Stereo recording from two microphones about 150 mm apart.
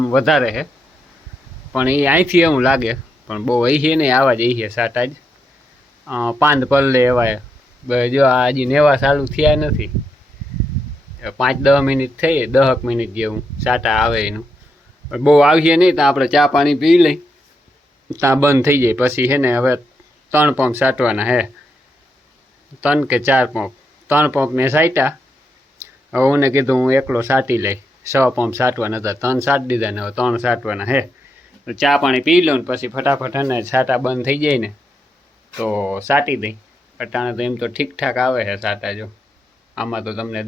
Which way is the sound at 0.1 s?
Centre (ahead or behind).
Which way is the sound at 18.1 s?
20° right (ahead or behind).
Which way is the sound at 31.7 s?
Centre (ahead or behind).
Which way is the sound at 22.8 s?
10° right (ahead or behind).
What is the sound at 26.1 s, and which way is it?
Speech, 15° right (ahead or behind).